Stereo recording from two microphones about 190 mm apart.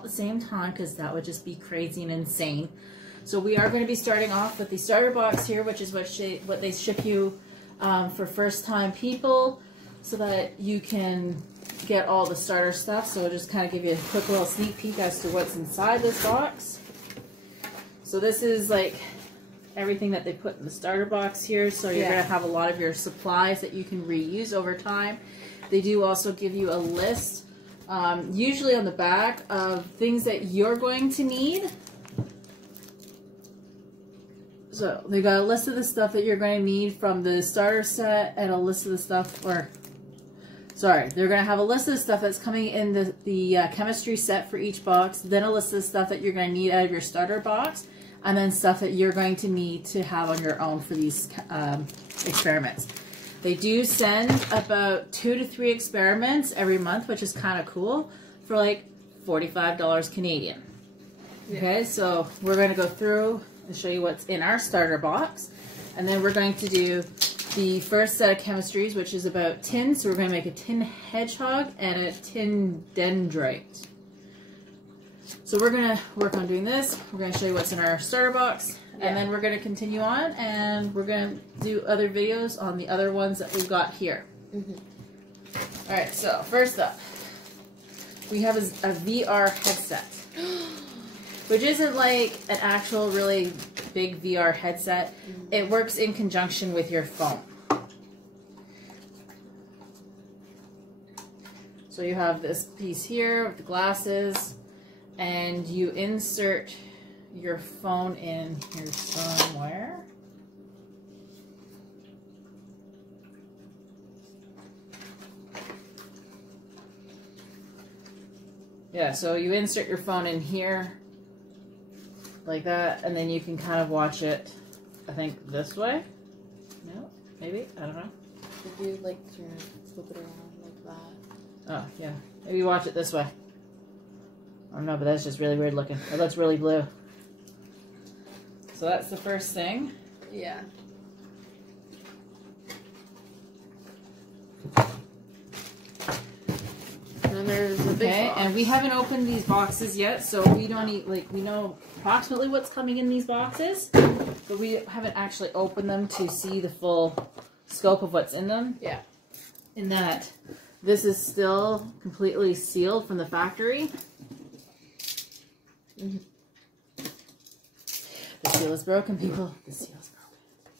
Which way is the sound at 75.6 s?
20° right (ahead or behind).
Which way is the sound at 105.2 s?
25° right (ahead or behind).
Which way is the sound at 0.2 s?
25° right (ahead or behind).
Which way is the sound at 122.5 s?
25° right (ahead or behind).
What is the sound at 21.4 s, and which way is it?
A woman's voice, 15° right (ahead or behind).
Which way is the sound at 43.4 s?
25° right (ahead or behind).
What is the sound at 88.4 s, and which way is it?
Speech, 20° right (ahead or behind).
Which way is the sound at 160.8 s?
15° right (ahead or behind).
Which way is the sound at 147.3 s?
Centre (ahead or behind).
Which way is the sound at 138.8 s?
25° right (ahead or behind).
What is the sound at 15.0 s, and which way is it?
A woman's voice, 25° right (ahead or behind).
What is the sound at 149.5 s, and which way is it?
Speech, 25° right (ahead or behind).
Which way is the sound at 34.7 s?
20° right (ahead or behind).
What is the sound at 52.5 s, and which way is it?
Speech, 15° right (ahead or behind).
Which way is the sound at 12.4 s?
25° right (ahead or behind).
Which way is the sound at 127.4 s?
25° right (ahead or behind).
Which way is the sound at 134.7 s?
20° right (ahead or behind).